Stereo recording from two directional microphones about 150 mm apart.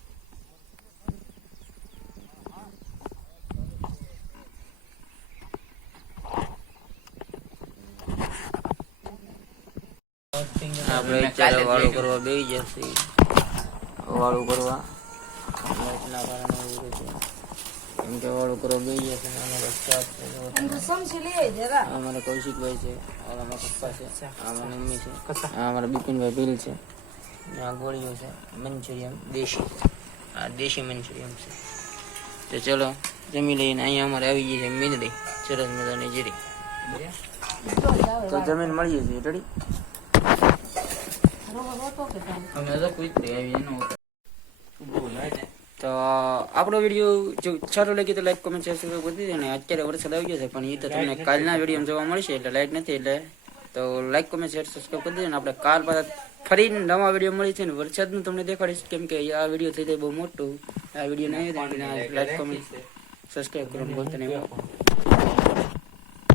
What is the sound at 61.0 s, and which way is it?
Speech, 15° right (ahead or behind).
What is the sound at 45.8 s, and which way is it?
Speech, 25° right (ahead or behind).